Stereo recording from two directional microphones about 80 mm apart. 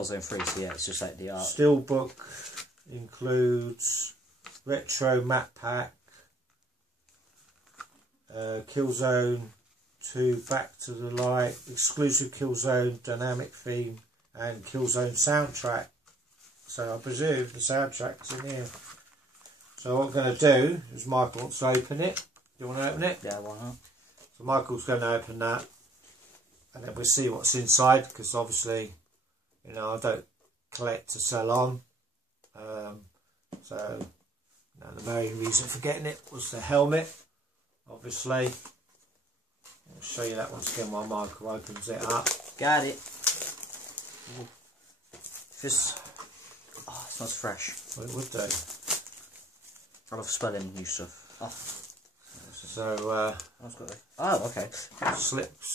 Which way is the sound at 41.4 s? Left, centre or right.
Centre.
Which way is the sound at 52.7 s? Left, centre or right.
Right.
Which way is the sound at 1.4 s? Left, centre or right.
Right.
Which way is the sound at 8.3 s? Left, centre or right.
Right.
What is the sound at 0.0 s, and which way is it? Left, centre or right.
Speech, left.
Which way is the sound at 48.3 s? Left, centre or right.
Right.